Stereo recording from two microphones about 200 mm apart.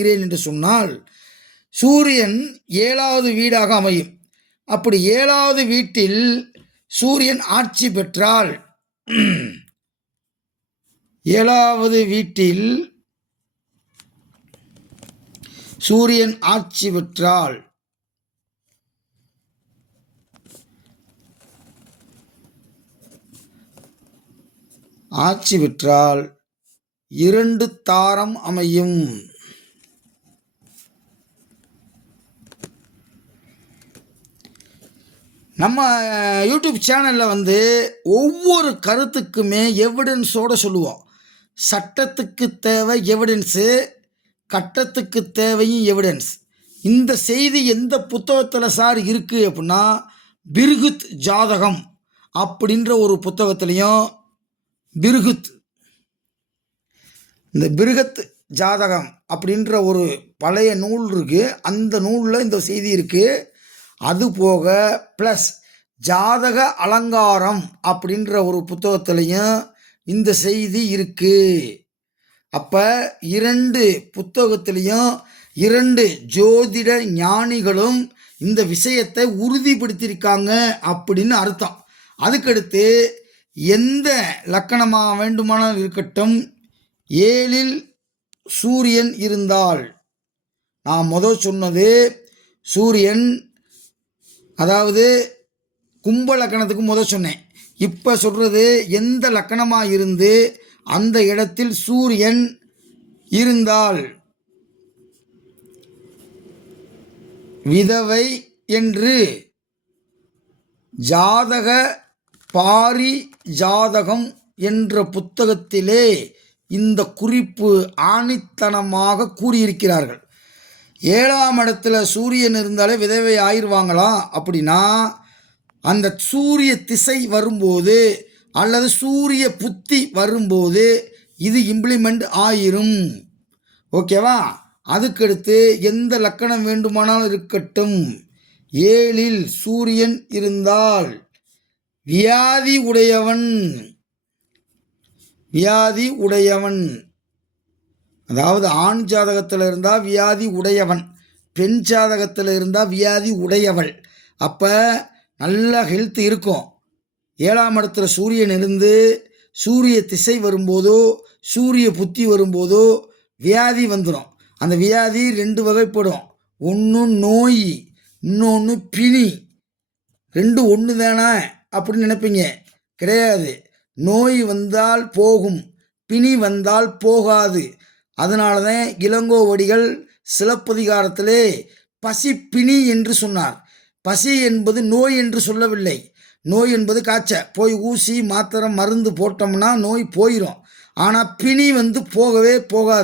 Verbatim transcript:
என்று சொன்னால் சூரியன் ஏழாவது வீடாக அமையும். அப்படி ஏழாவது வீட்டில் சூரியன் ஆட்சி பெற்றால் ஏழாவது வீட்டில் சூரியன் ஆட்சி பெற்றால் ஆட்சி பெற்றால் இரண்டு தாரம் அமையும். நம்ம யூடியூப் சேனலில் வந்து ஒவ்வொரு கருத்துக்குமே எவிடன்ஸோடு சொல்லுவோம். சட்டத்துக்கு தேவை எவிடன்ஸு, கட்டத்துக்கு தேவையும் எவிடன்ஸ். இந்த செய்தி எந்த புத்தகத்தில் சார் இருக்குது அப்படின்னா பிருகுத் ஜாதகம் அப்படின்ற ஒரு புத்தகத்துலேயும், பிருகுத் இந்த பிருகத் ஜாதகம் அப்படின்ற ஒரு பழைய நூல் இருக்குது, அந்த நூலில் இந்த செய்தி இருக்குது. அதுபோக ப்ளஸ் ஜாதக அலங்காரம் அப்படின்ற ஒரு புத்தகத்துலேயும் இந்த செய்தி இருக்குது. அப்போ இரண்டு புத்தகத்திலையும் இரண்டு ஜோதிட ஞானிகளும் இந்த விஷயத்தை உறுதிப்படுத்தியிருக்காங்க அப்படின்னு அர்த்தம். அதுக்கடுத்து எந்த லக்கணமாக வேண்டுமானால் இருக்கட்டும், ஏழில் சூரியன் இருந்தால், நான் முதல் சொன்னது சூரியன், அதாவது கும்ப லக்கணத்துக்கு முதல் சொன்னேன். இப்போ சொல்கிறது எந்த லக்கணமாக இருந்து அந்த இடத்தில் சூரியன் இருந்தால் விதவை என்று ஜாதக பாரி ஜாதகம் என்ற புத்தகத்திலே இந்த குறிப்பு ஆணித்தனமாக கூறியிருக்கிறார்கள். ஏழாம் இடத்துல சூரியன் இருந்தாலே விதவை ஆயிடுவாங்களாம். அப்படின்னா அந்த சூரிய திசை வரும்போது அல்லது சூரிய புத்தி வரும்போது இது இம்ப்ளிமெண்ட் ஆயிரும். ஓகேவா? அதுக்கடுத்து எந்த லக்கணம் வேண்டுமானாலும் இருக்கட்டும், ஏழில் சூரியன் இருந்தால் வியாதி உடையவன், வியாதி உடையவன், அதாவது ஆண் ஜாதகத்தில் இருந்தால் வியாதி உடையவன், பெண் ஜாதகத்தில் இருந்தால் வியாதி உடையவள். அப்போ நல்ல ஹெல்த் இருக்கும். ஏழாம் இடத்துல சூரியன் இருந்து சூரிய திசை வரும்போதோ சூரிய புத்தி வரும்போதோ வியாதி வந்துடும். அந்த வியாதி ரெண்டு வகைப்படும். ஒன்று நோய், இன்னொன்று பிணி. ரெண்டு ஒன்று தானே அப்படின்னு நினைப்பீங்க, கிடையாது. நோய் வந்தால் போகும், பிணி வந்தால் போகாது. அதனால தான் இளங்கோவடிகள் சிலப்பதிகாரத்திலே பசி பிணி என்று சொன்னார். பசி என்பது நோய் என்று சொல்லவில்லை. நோய் என்பது காய்ச்ச போய் ஊசி மாத்திரை மருந்து போட்டோம்னா நோய் போயிடும். ஆனால் பிணி வந்து போகவே போகாது.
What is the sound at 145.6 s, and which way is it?
Speech, 55° right (ahead or behind).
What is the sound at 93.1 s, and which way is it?
A man's voice, 50° right (ahead or behind).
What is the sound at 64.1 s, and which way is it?
Speech, 10° left (ahead or behind).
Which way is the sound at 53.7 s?
50° right (ahead or behind).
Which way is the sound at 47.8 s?
30° right (ahead or behind).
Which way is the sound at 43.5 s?
30° right (ahead or behind).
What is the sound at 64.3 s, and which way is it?
Speech, 10° left (ahead or behind).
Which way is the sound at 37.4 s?
55° right (ahead or behind).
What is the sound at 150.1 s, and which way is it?
Speech, 55° right (ahead or behind).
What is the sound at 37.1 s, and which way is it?
Speech, 30° right (ahead or behind).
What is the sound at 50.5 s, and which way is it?
Speech, 30° right (ahead or behind).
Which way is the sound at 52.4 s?
50° right (ahead or behind).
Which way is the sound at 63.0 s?
45° right (ahead or behind).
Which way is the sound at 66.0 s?
50° right (ahead or behind).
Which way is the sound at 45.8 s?
50° right (ahead or behind).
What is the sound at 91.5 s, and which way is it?
A man's voice, 45° right (ahead or behind).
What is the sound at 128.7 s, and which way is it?
Speech, 60° right (ahead or behind).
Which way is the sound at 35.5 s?
50° right (ahead or behind).